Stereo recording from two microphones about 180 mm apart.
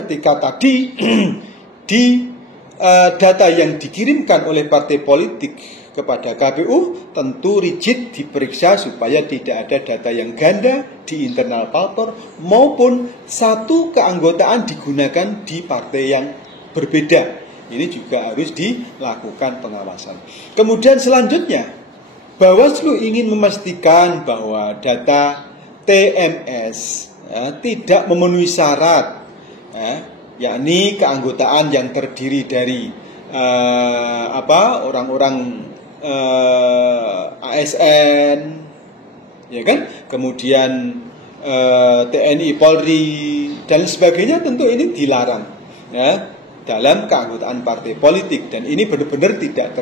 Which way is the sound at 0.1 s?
40° left (ahead or behind).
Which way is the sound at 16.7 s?
40° left (ahead or behind).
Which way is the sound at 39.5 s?
40° left (ahead or behind).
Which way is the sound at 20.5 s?
40° left (ahead or behind).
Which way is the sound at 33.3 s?
40° left (ahead or behind).